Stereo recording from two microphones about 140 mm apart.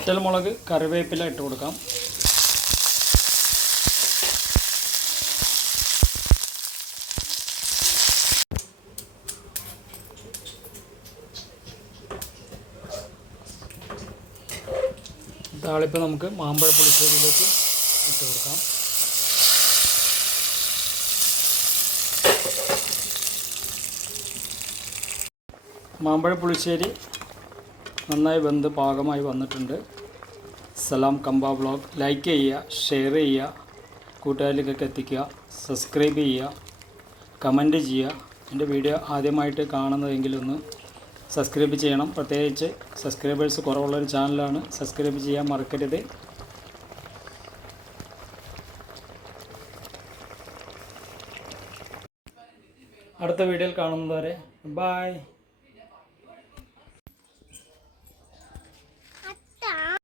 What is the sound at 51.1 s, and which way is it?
Boiling, 40° right (ahead or behind).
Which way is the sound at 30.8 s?
5° left (ahead or behind).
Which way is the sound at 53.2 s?
5° right (ahead or behind).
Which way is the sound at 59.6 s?
30° right (ahead or behind).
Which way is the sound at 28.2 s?
Centre (ahead or behind).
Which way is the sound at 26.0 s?
5° right (ahead or behind).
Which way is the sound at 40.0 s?
5° left (ahead or behind).